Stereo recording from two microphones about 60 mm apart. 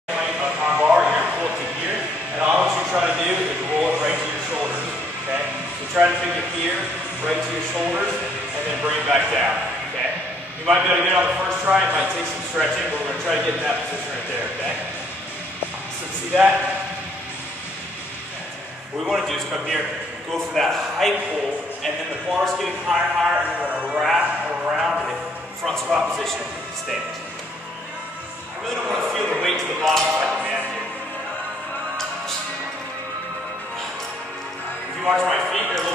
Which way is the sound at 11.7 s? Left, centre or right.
Centre.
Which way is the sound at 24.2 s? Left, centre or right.
Right.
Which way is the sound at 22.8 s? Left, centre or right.
Centre.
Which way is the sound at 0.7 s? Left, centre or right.
Centre.